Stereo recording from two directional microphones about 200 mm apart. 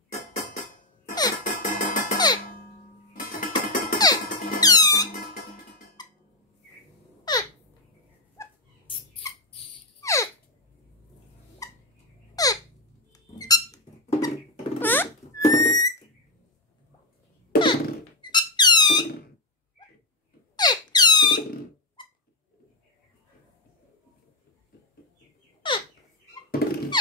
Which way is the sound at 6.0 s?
20° left (ahead or behind).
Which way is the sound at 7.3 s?
20° left (ahead or behind).